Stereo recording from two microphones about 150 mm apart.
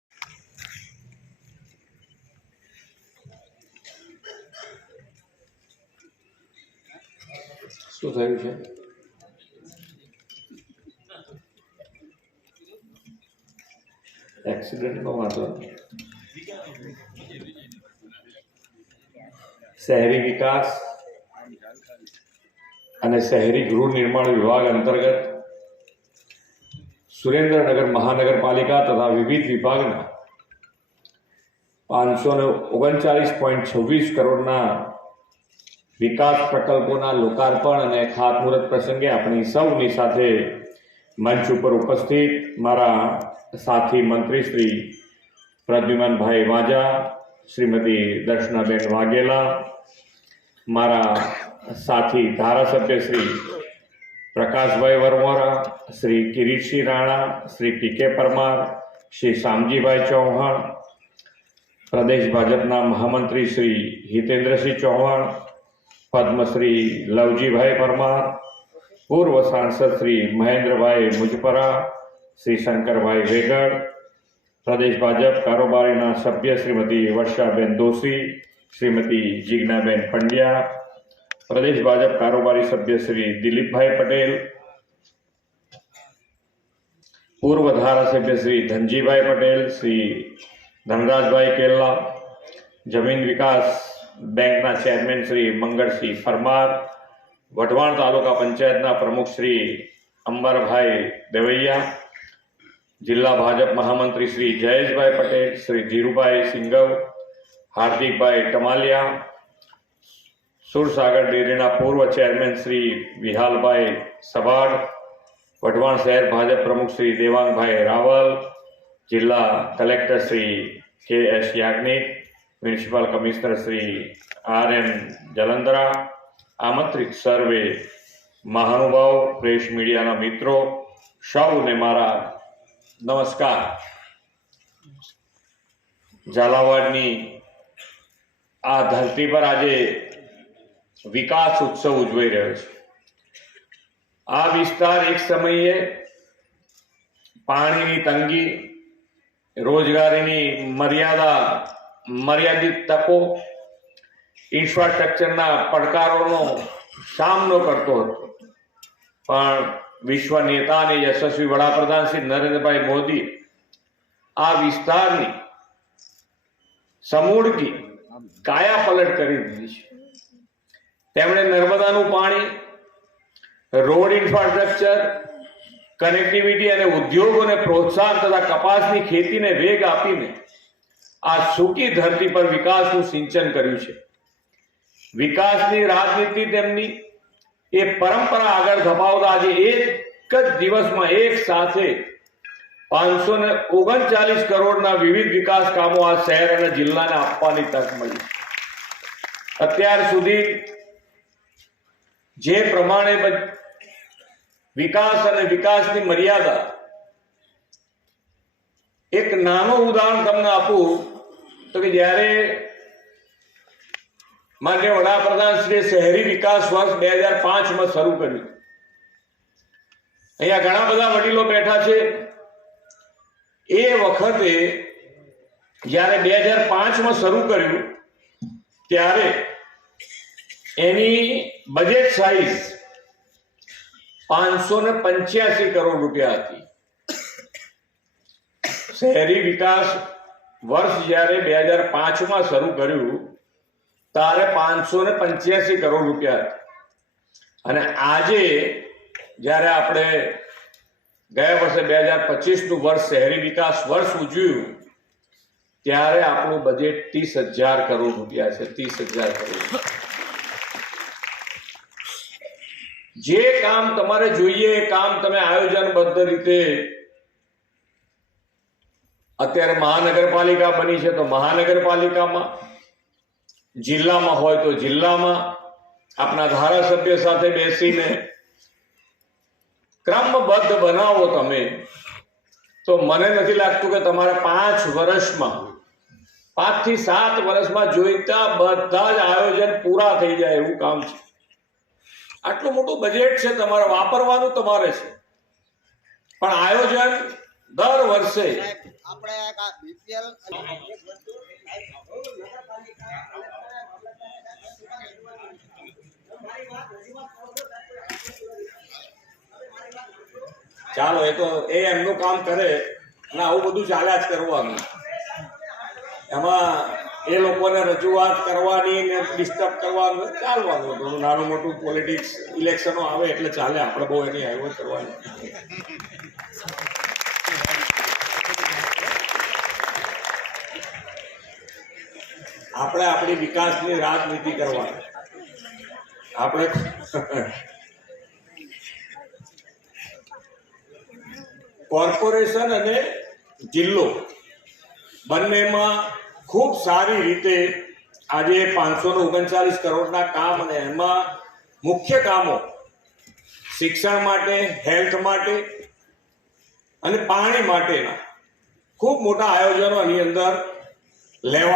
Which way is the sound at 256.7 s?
20° right (ahead or behind).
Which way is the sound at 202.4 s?
20° right (ahead or behind).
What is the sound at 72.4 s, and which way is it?
A man's voice, 20° right (ahead or behind).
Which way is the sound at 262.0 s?
50° right (ahead or behind).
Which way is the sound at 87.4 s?
20° right (ahead or behind).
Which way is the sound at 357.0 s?
20° right (ahead or behind).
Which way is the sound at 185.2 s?
20° right (ahead or behind).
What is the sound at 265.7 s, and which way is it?
A man's voice, 20° right (ahead or behind).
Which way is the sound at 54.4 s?
15° right (ahead or behind).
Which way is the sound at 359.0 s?
20° right (ahead or behind).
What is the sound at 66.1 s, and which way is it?
A man's voice, 20° right (ahead or behind).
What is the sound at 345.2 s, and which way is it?
A man's voice, 20° right (ahead or behind).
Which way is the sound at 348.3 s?
20° right (ahead or behind).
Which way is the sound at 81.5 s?
15° right (ahead or behind).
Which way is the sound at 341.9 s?
15° right (ahead or behind).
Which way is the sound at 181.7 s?
20° right (ahead or behind).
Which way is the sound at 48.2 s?
20° right (ahead or behind).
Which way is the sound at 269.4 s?
20° right (ahead or behind).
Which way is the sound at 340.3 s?
45° left (ahead or behind).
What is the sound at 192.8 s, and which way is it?
A man's voice, 20° right (ahead or behind).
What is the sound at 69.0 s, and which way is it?
A man's voice, 15° right (ahead or behind).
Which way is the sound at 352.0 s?
20° right (ahead or behind).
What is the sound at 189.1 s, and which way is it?
A man's voice, 20° right (ahead or behind).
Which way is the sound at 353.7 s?
20° right (ahead or behind).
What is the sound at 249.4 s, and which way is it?
A man's voice, 20° right (ahead or behind).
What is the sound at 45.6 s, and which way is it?
A man's voice, 15° right (ahead or behind).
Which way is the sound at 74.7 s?
15° right (ahead or behind).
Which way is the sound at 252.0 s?
20° right (ahead or behind).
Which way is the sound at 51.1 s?
5° right (ahead or behind).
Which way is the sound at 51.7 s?
20° right (ahead or behind).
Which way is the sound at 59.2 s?
20° right (ahead or behind).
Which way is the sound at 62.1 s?
20° right (ahead or behind).